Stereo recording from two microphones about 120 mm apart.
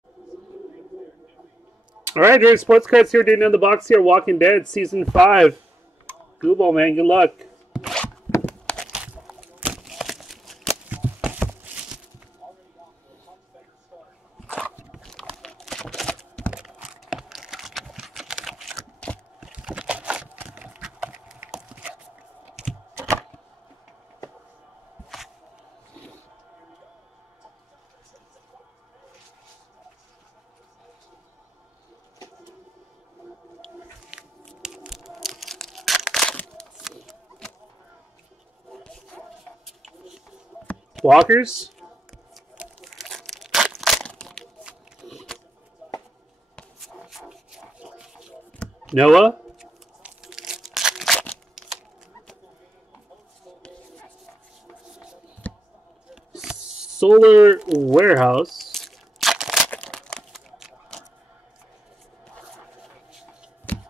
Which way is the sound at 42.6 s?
5° right (ahead or behind).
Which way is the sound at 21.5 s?
10° right (ahead or behind).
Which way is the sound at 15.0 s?
5° left (ahead or behind).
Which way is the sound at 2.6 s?
10° right (ahead or behind).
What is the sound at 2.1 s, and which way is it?
Speech, 20° right (ahead or behind).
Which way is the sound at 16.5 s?
5° right (ahead or behind).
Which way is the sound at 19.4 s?
10° right (ahead or behind).